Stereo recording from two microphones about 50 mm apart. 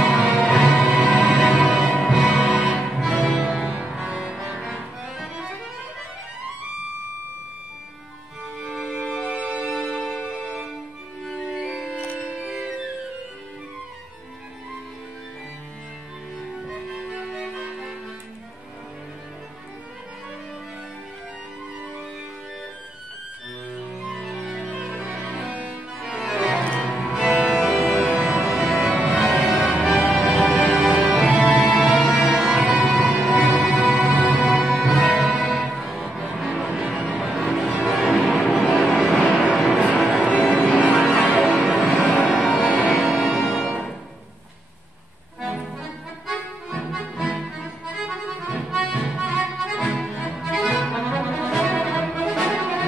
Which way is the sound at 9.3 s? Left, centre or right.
Right.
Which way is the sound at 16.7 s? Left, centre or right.
Centre.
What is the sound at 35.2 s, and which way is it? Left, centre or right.
Music, centre.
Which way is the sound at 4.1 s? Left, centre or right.
Right.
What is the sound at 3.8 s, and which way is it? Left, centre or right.
Music, centre.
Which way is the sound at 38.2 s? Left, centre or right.
Centre.